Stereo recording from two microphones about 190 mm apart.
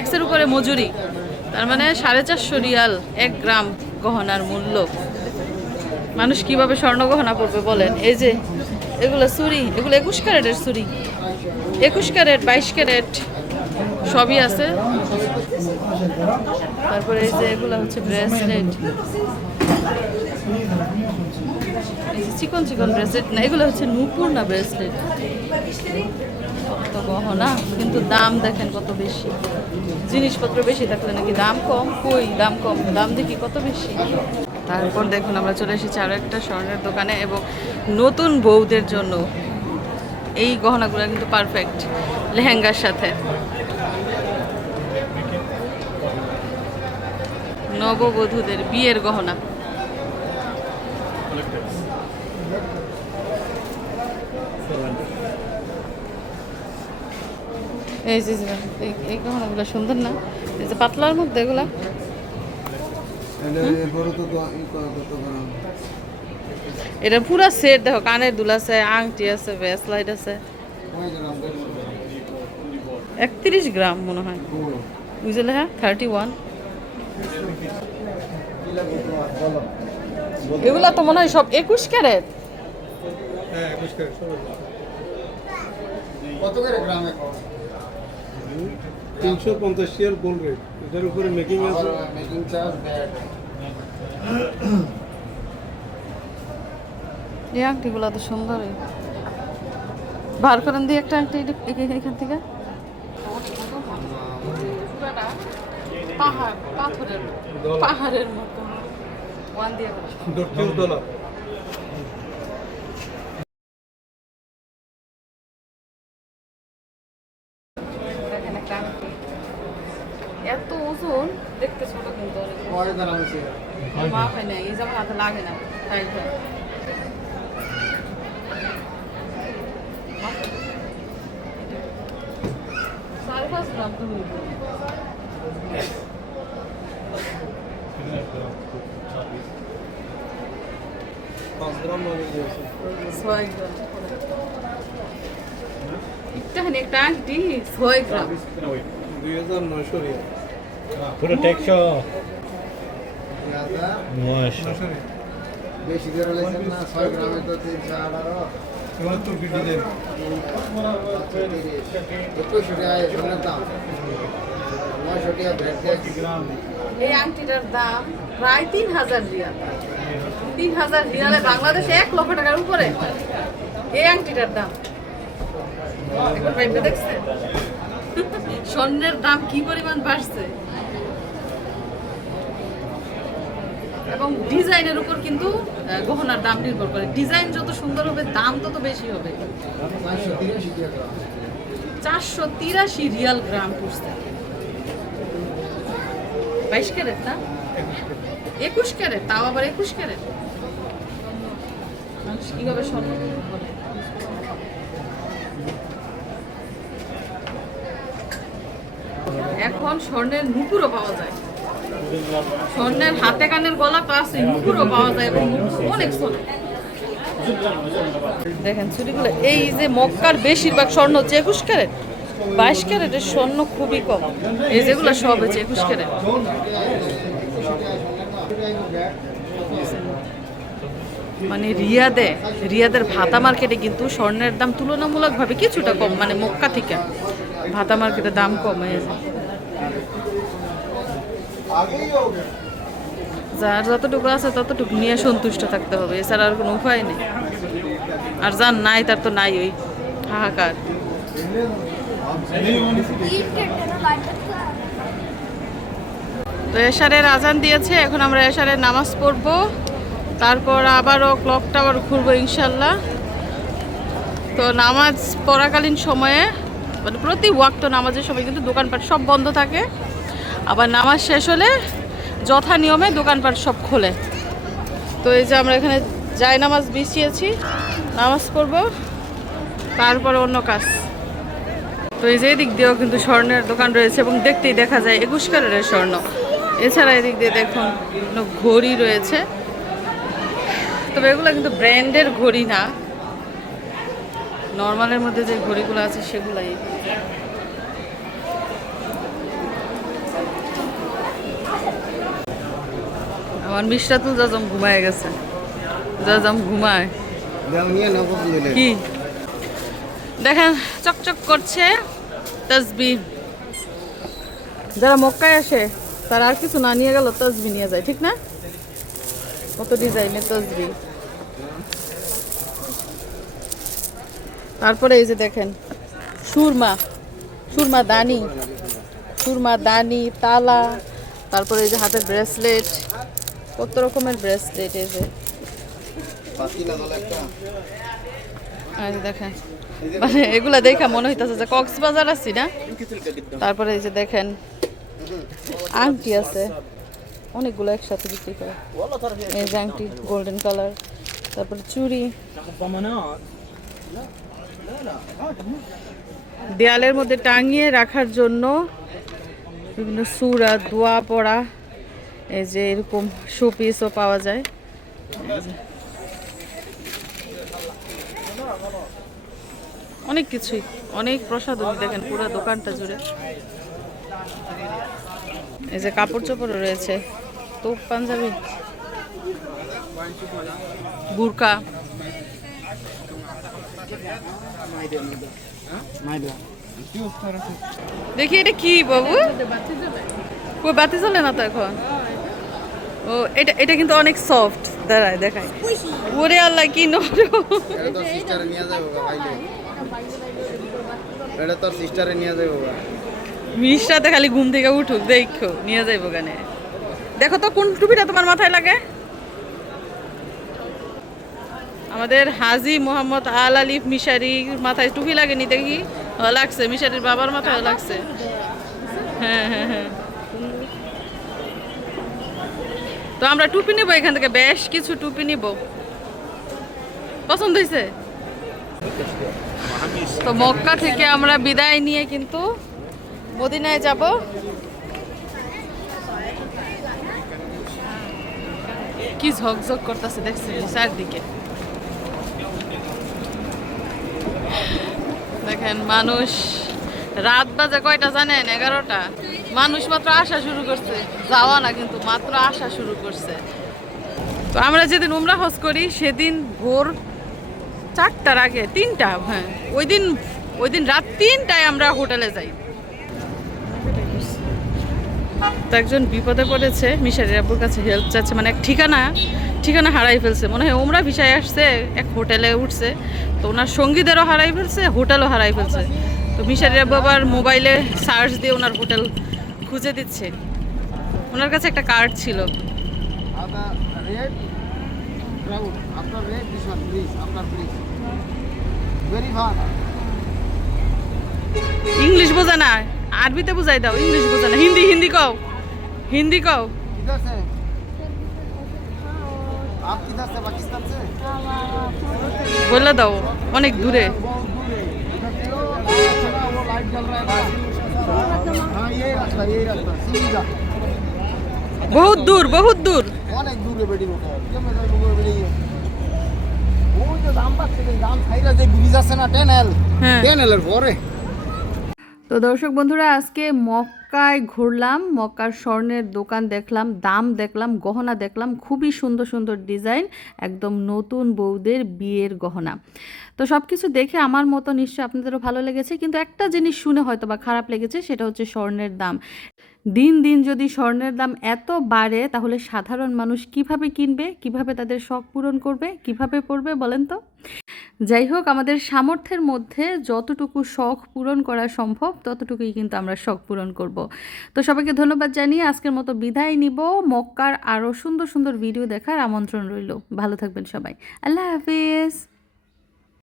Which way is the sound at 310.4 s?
Centre (ahead or behind).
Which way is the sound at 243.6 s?
Centre (ahead or behind).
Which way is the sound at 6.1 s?
5° right (ahead or behind).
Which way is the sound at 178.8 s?
Centre (ahead or behind).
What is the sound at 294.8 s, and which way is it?
Speech, 5° left (ahead or behind).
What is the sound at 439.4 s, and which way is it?
Speech, centre (ahead or behind).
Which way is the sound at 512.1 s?
5° right (ahead or behind).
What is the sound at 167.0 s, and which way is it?
A woman's voice, 15° right (ahead or behind).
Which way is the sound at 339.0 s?
Centre (ahead or behind).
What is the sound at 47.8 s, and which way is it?
Speech, centre (ahead or behind).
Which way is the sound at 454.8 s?
5° right (ahead or behind).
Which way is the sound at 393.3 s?
5° right (ahead or behind).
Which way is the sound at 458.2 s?
15° right (ahead or behind).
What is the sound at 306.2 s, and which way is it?
Speech, 5° right (ahead or behind).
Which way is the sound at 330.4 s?
10° left (ahead or behind).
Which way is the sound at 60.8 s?
5° right (ahead or behind).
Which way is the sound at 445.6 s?
Centre (ahead or behind).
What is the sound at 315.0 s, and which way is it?
Speech, 15° left (ahead or behind).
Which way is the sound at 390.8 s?
5° right (ahead or behind).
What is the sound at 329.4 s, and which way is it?
Speech, 10° left (ahead or behind).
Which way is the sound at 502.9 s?
5° right (ahead or behind).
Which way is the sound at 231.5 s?
Centre (ahead or behind).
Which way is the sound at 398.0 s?
65° right (ahead or behind).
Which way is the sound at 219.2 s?
5° left (ahead or behind).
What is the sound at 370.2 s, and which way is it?
Speech, 5° left (ahead or behind).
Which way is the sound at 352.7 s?
50° left (ahead or behind).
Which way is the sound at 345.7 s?
5° left (ahead or behind).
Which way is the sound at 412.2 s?
5° right (ahead or behind).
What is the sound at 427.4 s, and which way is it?
Speech, 5° right (ahead or behind).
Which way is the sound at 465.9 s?
Centre (ahead or behind).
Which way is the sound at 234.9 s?
Centre (ahead or behind).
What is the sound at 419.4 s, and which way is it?
Speech, 5° right (ahead or behind).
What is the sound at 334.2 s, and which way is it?
Speech, 10° left (ahead or behind).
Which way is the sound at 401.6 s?
65° right (ahead or behind).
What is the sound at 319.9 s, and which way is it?
Speech, 15° left (ahead or behind).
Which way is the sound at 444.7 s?
Centre (ahead or behind).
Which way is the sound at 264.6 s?
Centre (ahead or behind).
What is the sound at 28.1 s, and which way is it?
Speech, 5° left (ahead or behind).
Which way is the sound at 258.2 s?
Centre (ahead or behind).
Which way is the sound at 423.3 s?
5° right (ahead or behind).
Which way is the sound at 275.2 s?
Centre (ahead or behind).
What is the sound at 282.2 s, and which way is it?
Speech, 5° right (ahead or behind).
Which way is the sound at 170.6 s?
15° right (ahead or behind).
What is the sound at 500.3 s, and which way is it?
Speech, 15° left (ahead or behind).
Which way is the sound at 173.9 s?
5° right (ahead or behind).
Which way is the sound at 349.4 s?
5° left (ahead or behind).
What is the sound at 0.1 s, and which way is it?
A woman's voice, centre (ahead or behind).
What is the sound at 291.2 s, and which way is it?
Speech, 10° right (ahead or behind).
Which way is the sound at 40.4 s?
Centre (ahead or behind).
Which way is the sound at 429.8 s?
Centre (ahead or behind).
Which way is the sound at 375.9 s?
Centre (ahead or behind).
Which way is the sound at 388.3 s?
5° right (ahead or behind).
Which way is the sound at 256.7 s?
5° right (ahead or behind).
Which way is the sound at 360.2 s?
10° left (ahead or behind).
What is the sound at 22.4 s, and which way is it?
Speech, 5° left (ahead or behind).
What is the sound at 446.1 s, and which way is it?
Speech, centre (ahead or behind).